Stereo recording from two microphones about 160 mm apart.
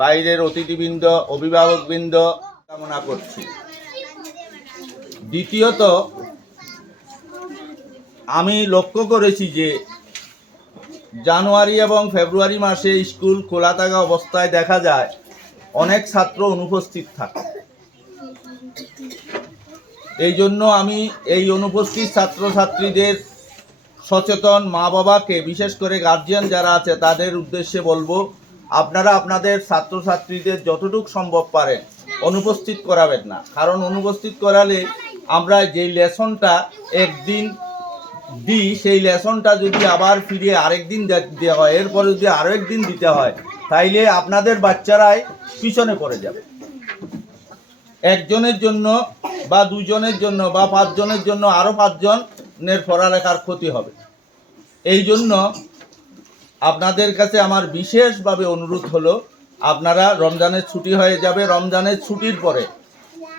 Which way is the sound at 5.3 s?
25° left (ahead or behind).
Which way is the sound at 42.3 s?
20° left (ahead or behind).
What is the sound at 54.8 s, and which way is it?
A man's voice, 25° left (ahead or behind).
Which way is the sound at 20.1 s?
25° left (ahead or behind).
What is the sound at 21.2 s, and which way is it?
A man's voice, 25° left (ahead or behind).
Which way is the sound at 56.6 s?
25° left (ahead or behind).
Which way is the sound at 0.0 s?
20° left (ahead or behind).